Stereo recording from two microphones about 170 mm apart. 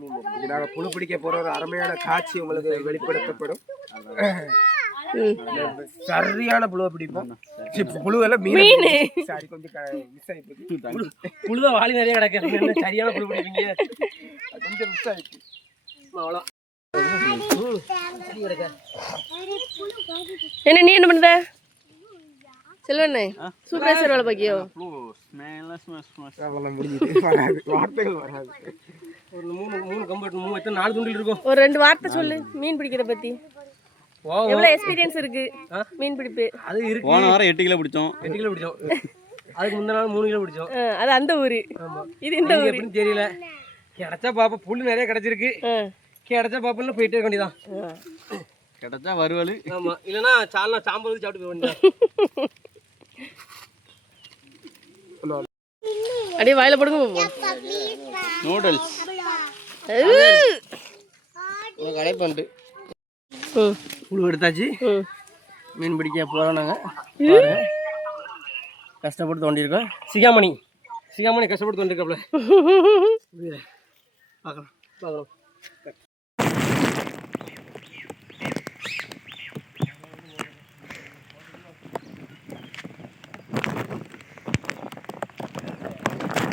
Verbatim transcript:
நாங்கள் புழு பிடிக்க போற ஒரு அருமையான காட்சி உங்களுக்கு வெளிப்படுத்தப்படும். சரியான புழுவை பிடிப்போம். புழுவெல்லாம் மீன் சாரி கொஞ்சம் புழுதான் வாலி நிறைய கிடக்கு. சரியான புழு பிடிப்பீங்க கொஞ்சம் மிஸ் ஆயிடுச்சு. அவ்வளோ என்ன நீ என்ன பண்ணுத செல்வண்ணே? சூப்பரா சார் வேலை பாக்கியோ வார்த்தைகள் வராது. ஒரு மூணு மூணு கம்பெட் மூணு எத்தனை நாலு துண்டில் இருக்கும். ஒரு ரெண்டு வார்த்தை சொல்லு மீன் பிடிக்கிறத பத்தி. எவ்வளவு எக்ஸ்பீரியன்ஸ் இருக்கு மீன் பிடிப்பு? அது இருக்கு. போன வாரம் எட்டு கிலோ பிடிச்சோம். எட்டு கிலோ பிடிச்சோம். அதுக்கு முந்தின நாள் மூணு கிலோ பிடிச்சோம். அது அந்த ஊரு. இது இந்த ஊரு எப்படின்னு தெரியல. கிடைச்சா பாப்பா புல்லு நிறைய கிடைச்சிருக்கு. கிடைச்சா பாப்பா போயிட்டே இருக்க வேண்டியதான். கிடைச்சா வருவாள். ஆமா இல்லைன்னா சால்னா சாம்பல் ஊற்றி சாப்பிட்டு போக வேண்டியதான். அப்படியே வாயில போடுங்க. நூடுல்ஸ் கடை பண்ணிட்டு புழு எடுத்தாச்சு. மீன் பிடிக்க போகிறோம். நாங்கள் கஷ்டப்பட்டு தோண்டியிருக்கோம். சிகாமணி சிகாமணி கஷ்டப்பட்டு தோண்டிருக்காப்ல. பார்க்கலாம் பார்க்கலாம்.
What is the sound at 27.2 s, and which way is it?
Speech, 60° right (ahead or behind).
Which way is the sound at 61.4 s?
50° left (ahead or behind).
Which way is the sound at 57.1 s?
60° left (ahead or behind).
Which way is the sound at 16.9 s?
65° left (ahead or behind).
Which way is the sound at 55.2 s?
30° right (ahead or behind).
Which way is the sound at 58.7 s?
55° left (ahead or behind).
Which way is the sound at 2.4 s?
25° right (ahead or behind).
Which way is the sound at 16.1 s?
15° left (ahead or behind).